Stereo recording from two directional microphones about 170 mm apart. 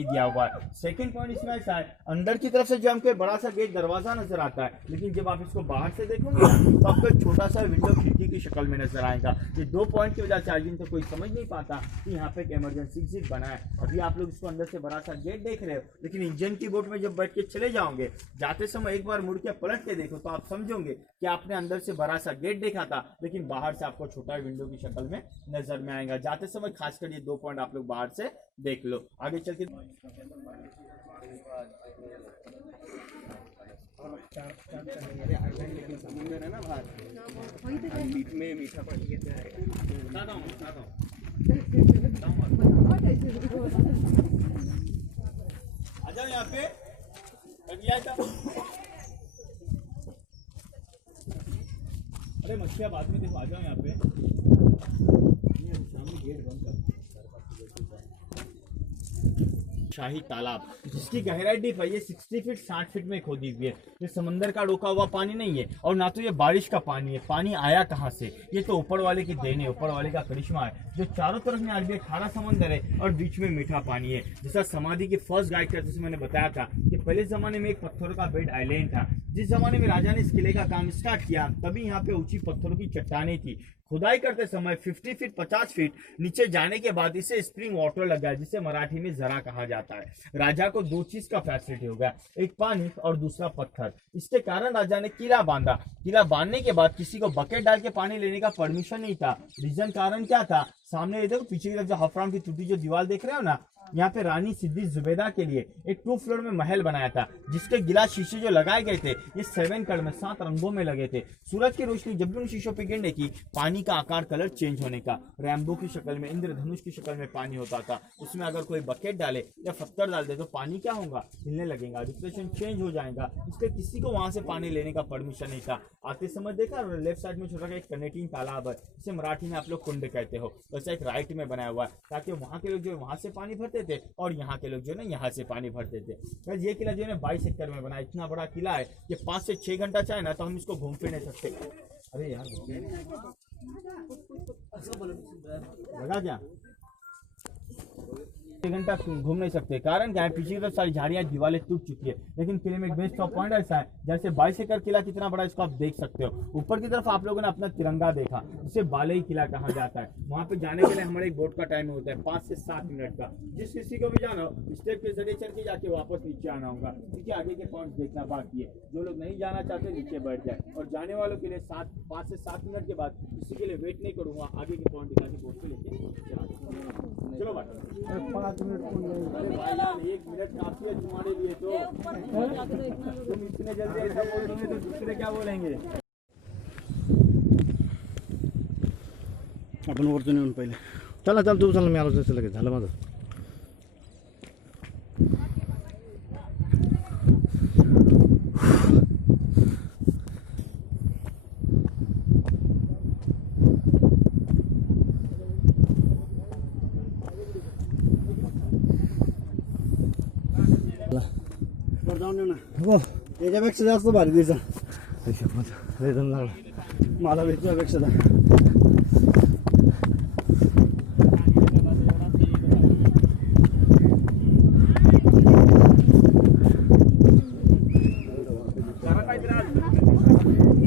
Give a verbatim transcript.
दिया हुआ है। सेकंड पॉइंट इसमें ऐसा है, अंदर की तरफ से जो हमको बड़ा सा गेट दरवाजा नजर आता है, लेकिन जब आप इसको बाहर से देखोगे तो आपको एक छोटा सा विंडो खिड़की की शक्ल में नजर आएगा। ये दो पॉइंट की वजह से आज तो कोई समझ नहीं पाता कि यहाँ पे एक इमरजेंसी एग्जिट बना है। अभी आप लोग इसको अंदर से बड़ा सा गेट देख रहे हो, लेकिन इंजन की बोट में जब बैठ के चले जाओगे, जाते समय एक बार मुड़ के पलट के देखो तो आप समझोगे कि आपने अंदर से बड़ा सा गेट देखा था, लेकिन बाहर से आपको छोटा विंडो की शक्ल में नजर में आएगा। जाते समय खासकर ये दो पॉइंट आप लोग बाहर से देख लो। आगे चल के समुंदर है ना बाहर, मीठ में मीठा पानी कैसे आएगा। आ जाओ यहाँ पे अरे मछलियाँ बाद में देखो, आ जाओ यहाँ पे सामने गेट बंद कर। शाही तालाब जिसकी गहराई डीप है, ये साठ फीट साठ फीट में खोदी हुई है। ये समंदर का रोका हुआ पानी नहीं है और ना तो ये बारिश का पानी है। पानी आया कहाँ से? ये तो ऊपर वाले की देन है, ऊपर वाले का करिश्मा है, जो चारों तरफ में अरबी खारा समंदर है और बीच में मीठा पानी है। जैसा समाधि की फर्स्ट गाइड करते मैंने बताया था कि पहले जमाने में एक पत्थरों का बेड आइलैंड था। जिस जमाने में राजा ने इस किले का काम स्टार्ट किया, तभी यहाँ पे ऊंची पत्थरों की चट्टानें थी। खुदाई करते समय पचास फीट पचास फीट नीचे जाने के बाद इसे स्प्रिंग वाटर लगा, जिसे मराठी में जरा कहा जाता है। राजा को दो चीज का फैसिलिटी हो गया, एक पानी और दूसरा पत्थर। इसके कारण राजा ने किला बांधा। किला बांधने के बाद किसी को बकेट डाल के पानी लेने का परमिशन नहीं था। रीजन कारण क्या था? सामने देखो पीछे की तरफ जो हफराम की टूटी जो दीवार देख रहे हो ना, यहाँ पे रानी सिद्दी जुबैदा के लिए एक टू फ्लोर में महल बनाया था, जिसके गिलास शीशे जो लगाए गए थे ये सेवन कलर में सात रंगों में लगे थे। सूरज की रोशनी जब भी उन शीशों पे गिरने की, पानी का आकार कलर चेंज होने का, रैम्बो की शक्ल में, इंद्रधनुष की शक्ल में पानी होता था। उसमें अगर कोई बकेट डाले या पत्थर डाल दे तो पानी क्या होगा? हिलने लगेगा, डिप्रेशन चेंज हो जाएगा। इसलिए किसी को वहां से पानी लेने का परमिशन नहीं था। आते समय देखा लेफ्ट साइड में छोटा सा एक कनेक्टिंग तालाब है, जिसे मराठी में आप लोग कुंड कहते हो, वैसा एक राइट में बनाया हुआ है, ताकि वहां के लोग जो वहां से पानी भरते थे और यहाँ के लोग जो है यहाँ से पानी भरते थे। ये किला जो है बाईस एकड़ में बना, इतना बड़ा किला है कि पाँच से छह घंटा चाहे ना तो हम इसको घूम फिर नहीं सकते। अरे यार लगा क्या? छह घंटा घूम नहीं सकते। कारण क्या है? पीछे की तरफ सारी झाड़ियां दीवारें टूट चुकी है, लेकिन किले में एक बेस्ट ऑफ पॉइंट ऐसा है, जैसे बाईस एकड़ किला कितना बड़ा इसको आप देख सकते हो। ऊपर की तरफ आप लोगों ने अपना तिरंगा देखा, जिसे बालई किला कहा जाता है। वहां पे जाने के लिए हमारे एक बोट का टाइम होता है पाँच से सात मिनट का। जिस किसी को भी जाना हो स्टेप के जरिए चल के जाके वापस नीचे आना होगा, क्योंकि आगे के पॉइंट देखना बाकी है। जो लोग नहीं जाना चाहते नीचे बैठ जाए, और जाने वालों के लिए सात पाँच से सात मिनट के बाद किसी के लिए वेट नहीं करूंगा, आगे के पॉइंट दिखा के बोट पे लेके चलो बात पाँच मिनट। अरे भाई एक मिनट काफी है तुम्हारे लिए, तो तुम इतने जल्दी ऐसा बोल दोगे तो दूसरे क्या बोलेंगे? आपण वरतून येऊन पहिले चला चल तू चल मी आलो चल लगेच झालं माझं। हो याच्यापेक्षा जास्त भारी दिसा वेदन लागला मला याच्यापेक्षा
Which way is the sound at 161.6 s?
75° right (ahead or behind).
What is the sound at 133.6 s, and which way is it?
Speech, centre (ahead or behind).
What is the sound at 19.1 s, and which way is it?
Speech, 10° right (ahead or behind).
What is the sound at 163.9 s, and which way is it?
Speech, 70° right (ahead or behind).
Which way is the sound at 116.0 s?
10° left (ahead or behind).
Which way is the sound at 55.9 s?
45° right (ahead or behind).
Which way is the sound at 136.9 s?
Centre (ahead or behind).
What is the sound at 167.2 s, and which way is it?
Speech, 40° right (ahead or behind).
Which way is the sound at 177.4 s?
30° left (ahead or behind).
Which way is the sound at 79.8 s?
55° right (ahead or behind).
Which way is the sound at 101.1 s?
25° right (ahead or behind).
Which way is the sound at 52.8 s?
45° right (ahead or behind).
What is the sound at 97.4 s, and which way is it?
Speech, 25° right (ahead or behind).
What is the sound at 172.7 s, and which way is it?
Speech, 30° left (ahead or behind).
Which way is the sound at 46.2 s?
35° left (ahead or behind).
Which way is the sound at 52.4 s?
30° right (ahead or behind).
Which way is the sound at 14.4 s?
15° right (ahead or behind).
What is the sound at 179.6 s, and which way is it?
Speech, 30° left (ahead or behind).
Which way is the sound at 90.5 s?
45° right (ahead or behind).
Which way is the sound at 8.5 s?
40° right (ahead or behind).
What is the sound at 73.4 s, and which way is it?
Speech, 70° right (ahead or behind).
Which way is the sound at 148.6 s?
5° right (ahead or behind).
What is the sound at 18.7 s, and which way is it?
Speech, 25° right (ahead or behind).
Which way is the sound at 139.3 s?
5° left (ahead or behind).